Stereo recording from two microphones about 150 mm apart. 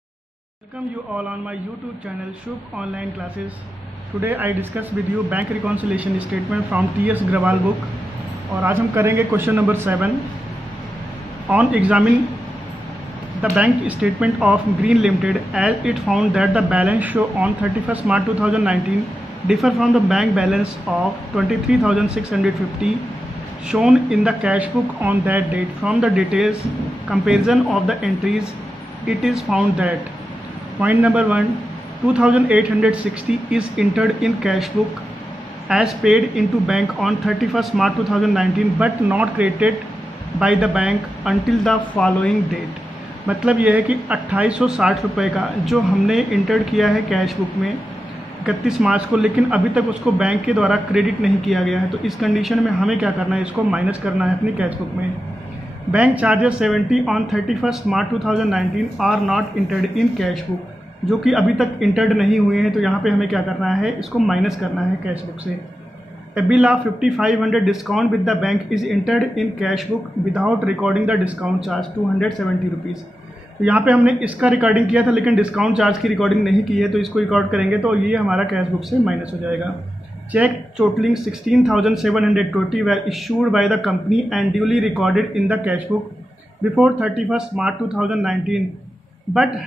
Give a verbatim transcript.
Welcome you all on my YouTube channel Shubh Online Classes. Today I discuss with you bank reconciliation statement from T S Agrawal book. और आज हम करेंगे question number seven. On examine the bank statement of Green Limited, as it found that the balance show on thirty-first March two thousand nineteen differ from the bank balance of twenty-three thousand six hundred fifty shown in the cash book on that date. From the details comparison of the entries, it is found that point number one, two thousand eight hundred sixty is entered in cash book as paid into bank on thirty-first March two thousand nineteen but not credited by the bank until the following date. मतलब यह है कि अट्ठाईस सौ साठ रुपये का जो हमने इंटर किया है कैश बुक में इकतीस मार्च को, लेकिन अभी तक उसको बैंक के द्वारा क्रेडिट नहीं किया गया है. तो इस कंडीशन में हमें क्या करना है, इसको माइनस करना है अपनी कैश बुक में. Bank charges seventy on thirty first March two thousand nineteen are not entered in cash book, जो कि अभी तक इंटर्ड नहीं हुए हैं. तो यहाँ पे हमें क्या करना है, इसको माइनस करना है कैश बुक से. ए bill of fifty five hundred discount with the bank is entered in cash book without recording the discount charge two hundred seventy rupees. तो यहाँ पे हमने इसका रिकॉर्डिंग किया था लेकिन डिस्काउंट चार्ज की रिकॉर्डिंग नहीं की है, तो इसको रिकॉर्ड करेंगे तो ये हमारा कैश बुक से माइनस हो जाएगा. Check totalling sixteen thousand seven hundred twenty were issued by the company and duly recorded in the cash book before thirty-first March two thousand nineteen but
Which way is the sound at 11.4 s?
10° right (ahead or behind).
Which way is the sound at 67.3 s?
Centre (ahead or behind).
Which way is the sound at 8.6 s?
15° right (ahead or behind).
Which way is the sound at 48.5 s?
5° right (ahead or behind).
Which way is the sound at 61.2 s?
Centre (ahead or behind).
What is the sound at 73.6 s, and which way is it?
A man's voice, 10° right (ahead or behind).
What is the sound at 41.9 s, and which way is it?
Speech, 5° left (ahead or behind).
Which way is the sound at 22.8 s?
5° right (ahead or behind).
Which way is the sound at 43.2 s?
10° right (ahead or behind).